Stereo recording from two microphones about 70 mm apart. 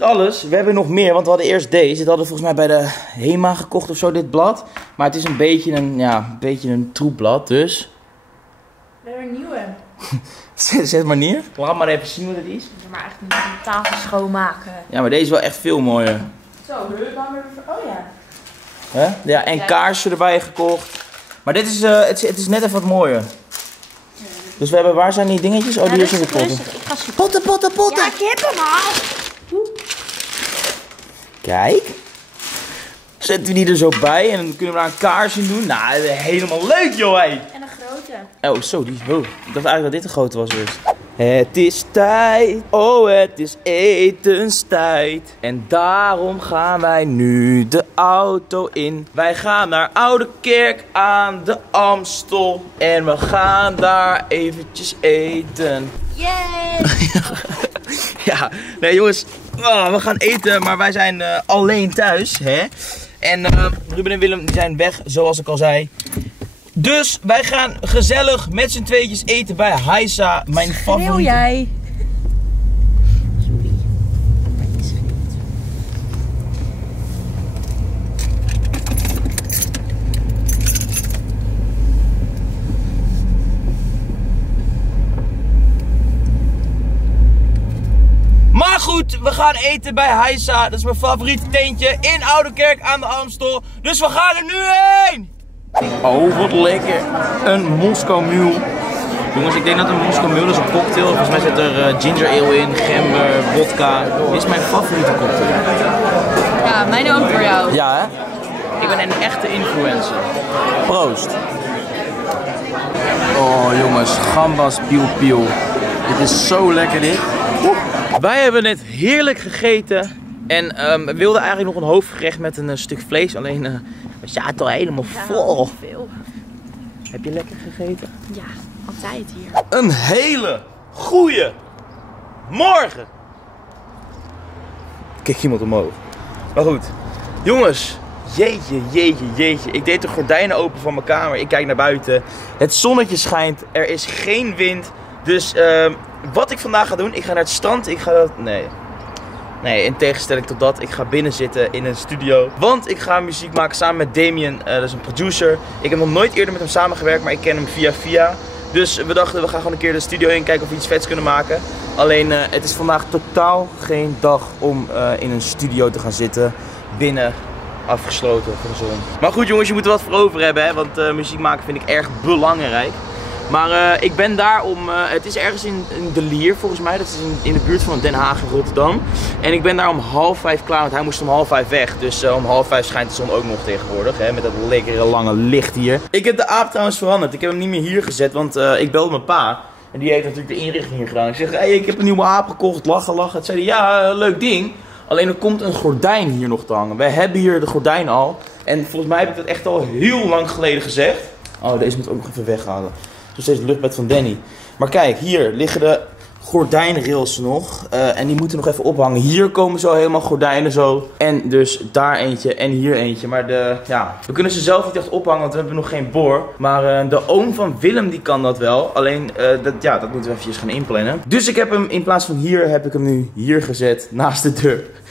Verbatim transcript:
Alles, we hebben nog meer, want we hadden eerst deze. Dit hadden we volgens mij bij de HEMA gekocht of zo, dit blad. Maar het is een beetje een, ja, een, beetje een troepblad, dus... We hebben een nieuwe. Zet maar neer. Laat maar even zien wat het is. Ja, maar echt niet de tafel schoonmaken. Ja, maar deze is wel echt veel mooier. Zo, we gaan weer... Oh ja. Hè? Ja, en kaarsen erbij gekocht. Maar dit is, uh, het, het is net even wat mooier. Ja, dus we hebben, waar zijn die dingetjes? Oh, ja, die is in de potten. Potten, potten, potten! Ja, ik heb hem al! Kijk. Zetten we die er zo bij en dan kunnen we daar een kaars in doen. Nou, helemaal leuk joh, hé. En een grote. Oh, zo, die is... Oh, ik dacht eigenlijk dat dit de grote was eerst. Het is tijd, oh het is etenstijd. En daarom gaan wij nu de auto in. Wij gaan naar Oudekerk aan de Amstel. En we gaan daar eventjes eten. Yay! Ja, nee jongens, oh, we gaan eten, maar wij zijn uh, alleen thuis, hè. En uh, Ruben en Willem die zijn weg, zoals ik al zei. Dus wij gaan gezellig met z'n tweetjes eten bij Heisa, mijn favoriete. Heel jij. Sorry. Maar goed, we gaan eten bij Heisa. Dat is mijn favoriete tentje in Oudekerk aan de Amstel. Dus we gaan er nu heen! Oh, wat lekker. Een Moskou Mule. Jongens, ik denk dat een Moskou Mule is een cocktail. Volgens mij zit er uh, ginger ale in, gember, vodka. Dit is mijn favoriete cocktail. Ja, mijn ook voor jou. Ja, hè? Ik ben een echte influencer. Proost. Oh, jongens. Gambas piel piel. Dit is zo lekker, dit. Woe. Wij hebben net heerlijk gegeten. En um, we wilden eigenlijk nog een hoofdgerecht met een uh, stuk vlees. Alleen... Uh, we zaten al helemaal vol. Ja, veel. Heb je lekker gegeten? Ja, altijd hier. Een hele goeie morgen. Kijk iemand omhoog. Maar goed. Jongens. Jeetje, jeetje, jeetje. Ik deed de gordijnen open van mijn kamer. Ik kijk naar buiten. Het zonnetje schijnt. Er is geen wind. Dus uh, wat ik vandaag ga doen. Ik ga naar het strand. Ik ga dat... Nee. Nee, in tegenstelling tot dat, ik ga binnen zitten in een studio. Want ik ga muziek maken samen met Damien, uh, dat is een producer. Ik heb nog nooit eerder met hem samengewerkt, maar ik ken hem via via. Dus we dachten, we gaan gewoon een keer de studio in kijken of we iets vets kunnen maken. Alleen, uh, het is vandaag totaal geen dag om uh, in een studio te gaan zitten. Binnen, afgesloten van de zon. Maar goed jongens, je moet er wat voor over hebben, hè, want uh, muziek maken vind ik erg belangrijk. Maar uh, ik ben daar om, uh, het is ergens in, in De Lier volgens mij, dat is in, in de buurt van Den Haag en Rotterdam. En ik ben daar om half vijf klaar, want hij moest om half vijf weg. Dus uh, om half vijf schijnt de zon ook nog tegenwoordig, hè, met dat lekkere lange licht hier. Ik heb de aap trouwens veranderd, ik heb hem niet meer hier gezet, want uh, ik belde mijn pa. En die heeft natuurlijk de inrichting hier gedaan. Ik zeg, hey, ik heb een nieuwe aap gekocht, lachen, lachen. Het zei hij, ja, leuk ding. Alleen er komt een gordijn hier nog te hangen. Wij hebben hier de gordijn al. En volgens mij heb ik dat echt al heel lang geleden gezegd. Oh, deze moet ik ook nog even weghalen. Zo steeds het luchtbed van Danny. Maar kijk, hier liggen de gordijnrails nog. Uh, en die moeten nog even ophangen. Hier komen zo helemaal gordijnen zo. En dus daar eentje en hier eentje. Maar de, ja, we kunnen ze zelf niet echt ophangen, want we hebben nog geen boor. Maar uh, de oom van Willem die kan dat wel. Alleen, uh, dat, ja, dat moeten we eventjes gaan inplannen. Dus ik heb hem, in plaats van hier, heb ik hem nu hier gezet. Naast de deur.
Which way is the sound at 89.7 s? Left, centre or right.
Centre.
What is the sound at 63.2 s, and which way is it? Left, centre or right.
Speech, centre.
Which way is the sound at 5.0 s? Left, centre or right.
Centre.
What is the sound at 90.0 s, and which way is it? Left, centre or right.
Speech, centre.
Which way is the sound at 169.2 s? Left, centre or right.
Centre.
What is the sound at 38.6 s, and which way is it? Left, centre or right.
Speech, centre.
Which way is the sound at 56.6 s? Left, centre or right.
Left.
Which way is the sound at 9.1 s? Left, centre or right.
Centre.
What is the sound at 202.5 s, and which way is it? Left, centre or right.
Speech, centre.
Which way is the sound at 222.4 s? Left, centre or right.
Left.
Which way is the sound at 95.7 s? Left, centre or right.
Centre.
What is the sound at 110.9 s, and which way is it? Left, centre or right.
Speech, right.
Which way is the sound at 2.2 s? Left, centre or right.
Right.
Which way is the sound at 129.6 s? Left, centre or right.
Left.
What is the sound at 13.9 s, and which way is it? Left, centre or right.
Speech, centre.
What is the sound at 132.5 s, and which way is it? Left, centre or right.
Speech, centre.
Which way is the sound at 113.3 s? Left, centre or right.
Centre.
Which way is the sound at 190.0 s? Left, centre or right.
Centre.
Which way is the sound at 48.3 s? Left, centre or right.
Centre.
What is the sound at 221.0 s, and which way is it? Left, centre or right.
Speech, centre.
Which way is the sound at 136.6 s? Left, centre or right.
Centre.